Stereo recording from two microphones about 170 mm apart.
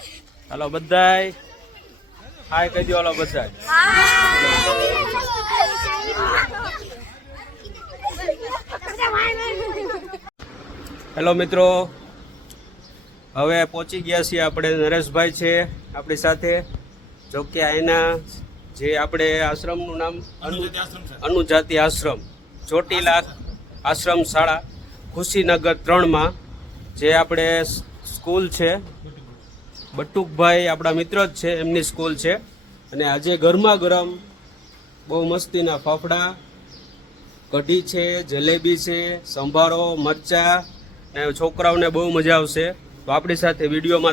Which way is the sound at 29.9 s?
5° left (ahead or behind).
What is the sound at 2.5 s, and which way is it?
Speech, 10° left (ahead or behind).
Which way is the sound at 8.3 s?
10° right (ahead or behind).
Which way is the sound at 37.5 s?
25° left (ahead or behind).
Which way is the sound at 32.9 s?
25° left (ahead or behind).